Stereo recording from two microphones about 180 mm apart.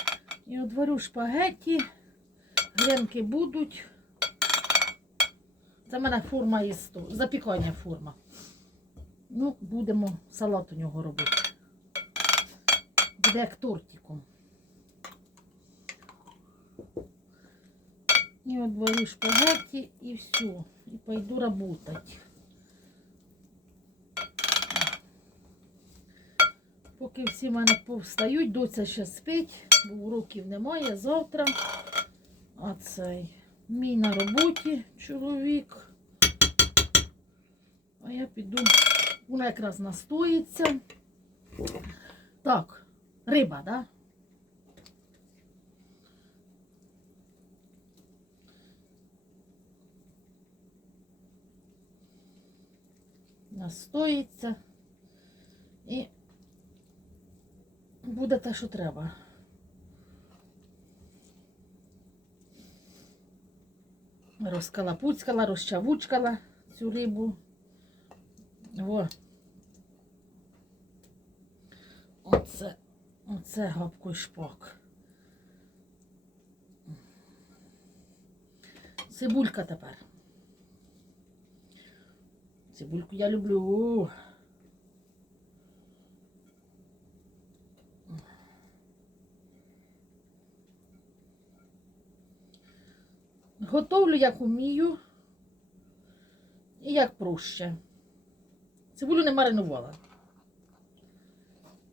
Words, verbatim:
І отварю шпагетті, гренки будуть. Це в мене форма із того, запікання форма. Ну, будемо салат у нього робити. Буде як тортиком. І отварю шпагетті і все. І пойду работать. Поки всі в мене повстають, доця ще спить, бо уроків немає завтра. А цей мій на роботі чоловік. А я піду, вона якраз настоїться. Так, риба, да? Настоїться і буде те, що треба. Розкалапуцькала, розчавучкала цю рибу. Во. Оце, оце гапкой шпак. Цибулька тепер. Цибульку я люблю. Готовлю, як вмію і як проще. Цибулю не маринувала.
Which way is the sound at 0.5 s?
15° right (ahead or behind).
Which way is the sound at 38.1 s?
15° right (ahead or behind).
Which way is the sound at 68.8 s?
20° right (ahead or behind).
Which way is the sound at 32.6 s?
15° right (ahead or behind).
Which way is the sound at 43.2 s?
15° right (ahead or behind).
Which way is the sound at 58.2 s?
15° right (ahead or behind).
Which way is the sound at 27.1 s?
10° right (ahead or behind).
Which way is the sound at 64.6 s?
15° right (ahead or behind).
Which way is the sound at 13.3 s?
15° right (ahead or behind).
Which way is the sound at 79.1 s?
20° right (ahead or behind).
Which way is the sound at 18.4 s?
10° right (ahead or behind).